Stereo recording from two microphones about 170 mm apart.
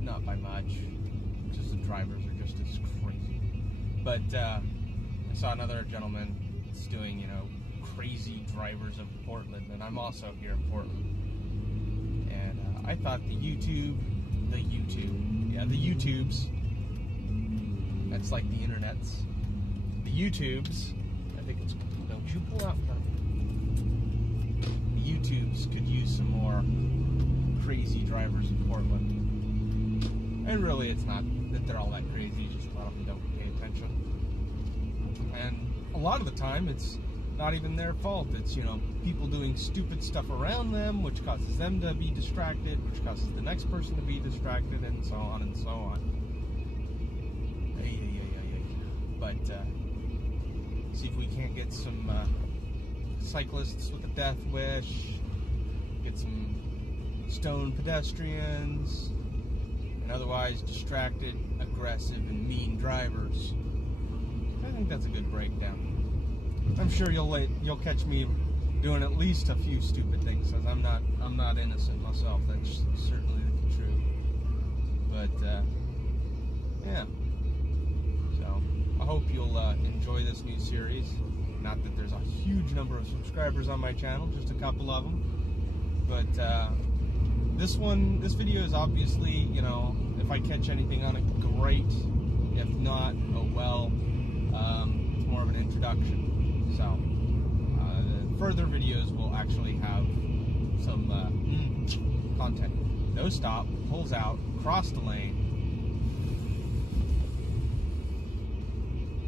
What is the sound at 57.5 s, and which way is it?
Speech, 15° left (ahead or behind).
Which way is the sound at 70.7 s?
20° left (ahead or behind).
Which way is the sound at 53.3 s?
20° left (ahead or behind).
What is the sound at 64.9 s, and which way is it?
Speech, 20° left (ahead or behind).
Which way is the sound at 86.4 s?
20° left (ahead or behind).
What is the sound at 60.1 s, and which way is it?
Speech, 15° left (ahead or behind).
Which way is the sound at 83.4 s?
15° left (ahead or behind).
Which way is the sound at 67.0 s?
20° left (ahead or behind).